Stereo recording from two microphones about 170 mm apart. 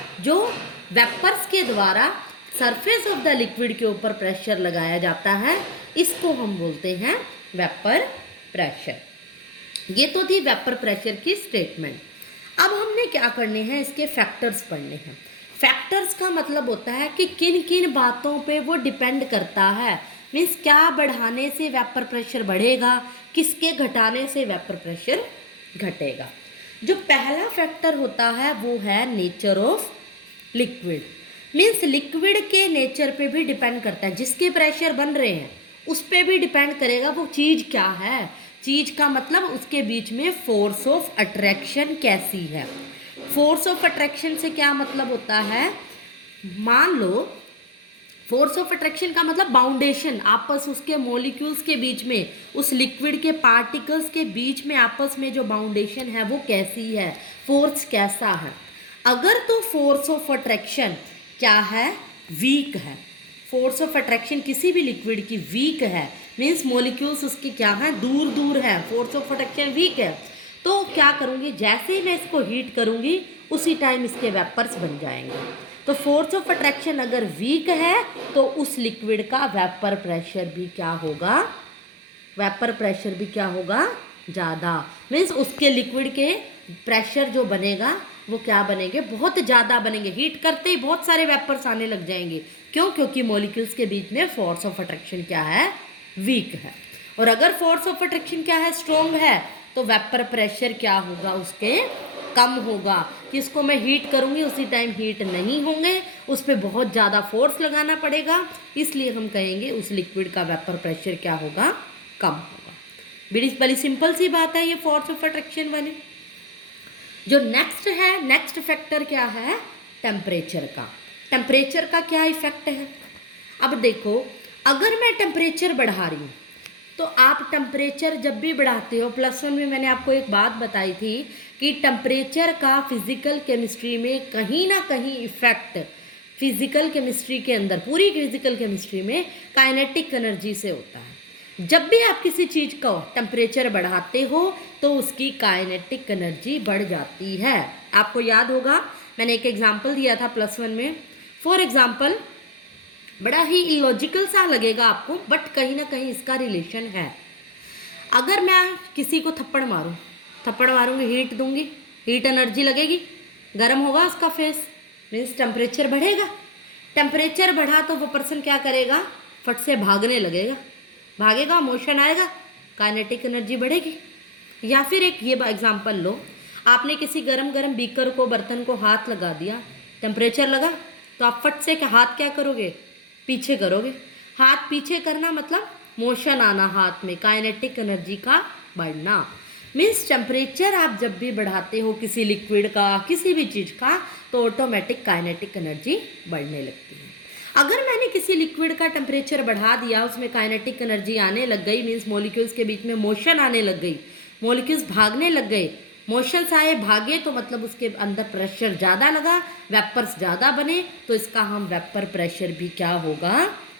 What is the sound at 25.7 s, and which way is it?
A woman's voice, 65° left (ahead or behind).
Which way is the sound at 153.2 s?
55° left (ahead or behind).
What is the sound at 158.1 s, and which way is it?
A woman's voice, 60° left (ahead or behind).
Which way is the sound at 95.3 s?
55° left (ahead or behind).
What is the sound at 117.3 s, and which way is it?
A woman's voice, 70° left (ahead or behind).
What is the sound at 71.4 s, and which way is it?
A woman's voice, 50° left (ahead or behind).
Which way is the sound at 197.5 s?
60° left (ahead or behind).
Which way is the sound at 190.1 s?
60° left (ahead or behind).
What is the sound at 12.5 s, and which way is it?
A woman's voice, 65° left (ahead or behind).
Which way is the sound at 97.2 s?
65° left (ahead or behind).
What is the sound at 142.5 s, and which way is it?
A woman's voice, 55° left (ahead or behind).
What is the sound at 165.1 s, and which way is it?
A woman's voice, 65° left (ahead or behind).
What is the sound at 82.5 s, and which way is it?
A woman's voice, 30° left (ahead or behind).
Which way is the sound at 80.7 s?
35° left (ahead or behind).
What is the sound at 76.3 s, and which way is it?
A woman's voice, 45° left (ahead or behind).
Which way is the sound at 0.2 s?
55° left (ahead or behind).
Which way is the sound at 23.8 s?
50° left (ahead or behind).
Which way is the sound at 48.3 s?
60° left (ahead or behind).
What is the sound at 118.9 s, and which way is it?
A woman's voice, 65° left (ahead or behind).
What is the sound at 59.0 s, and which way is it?
A woman's voice, 65° left (ahead or behind).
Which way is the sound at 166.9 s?
60° left (ahead or behind).